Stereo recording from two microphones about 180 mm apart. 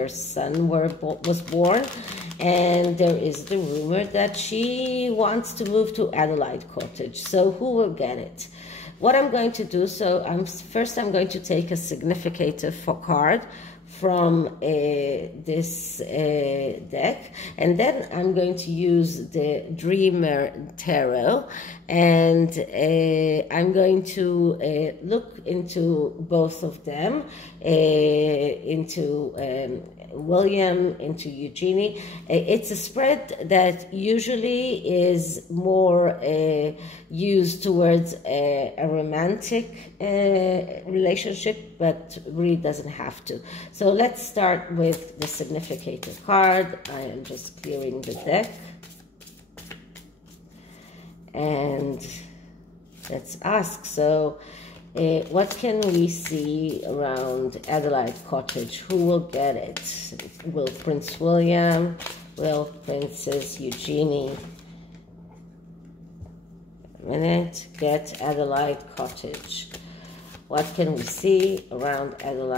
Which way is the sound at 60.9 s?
35° left (ahead or behind).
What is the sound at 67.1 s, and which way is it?
Speech, 35° left (ahead or behind).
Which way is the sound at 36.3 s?
40° left (ahead or behind).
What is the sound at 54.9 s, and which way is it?
Speech, 40° left (ahead or behind).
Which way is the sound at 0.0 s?
40° left (ahead or behind).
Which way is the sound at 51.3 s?
35° left (ahead or behind).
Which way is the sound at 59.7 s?
10° left (ahead or behind).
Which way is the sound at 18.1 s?
35° left (ahead or behind).